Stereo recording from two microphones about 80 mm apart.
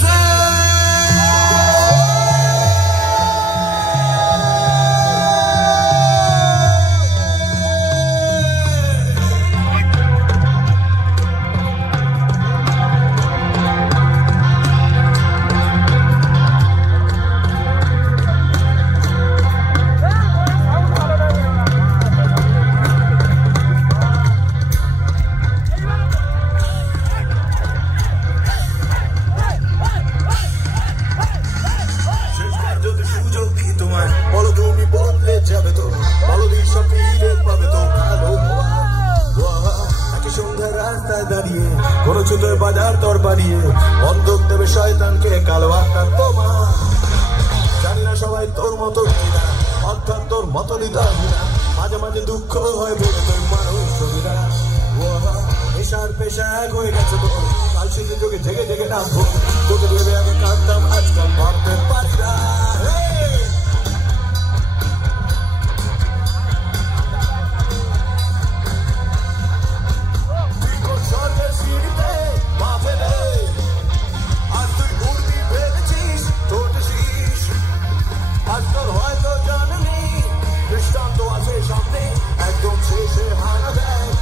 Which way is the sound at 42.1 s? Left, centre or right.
Right.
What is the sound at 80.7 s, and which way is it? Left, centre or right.
Music, right.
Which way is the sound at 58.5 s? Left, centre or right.
Right.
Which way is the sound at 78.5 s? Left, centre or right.
Right.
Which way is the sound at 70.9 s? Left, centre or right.
Right.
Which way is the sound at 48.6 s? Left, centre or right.
Right.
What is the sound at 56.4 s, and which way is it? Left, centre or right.
Music, right.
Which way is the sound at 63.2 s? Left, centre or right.
Right.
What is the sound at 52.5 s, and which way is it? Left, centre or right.
Music, right.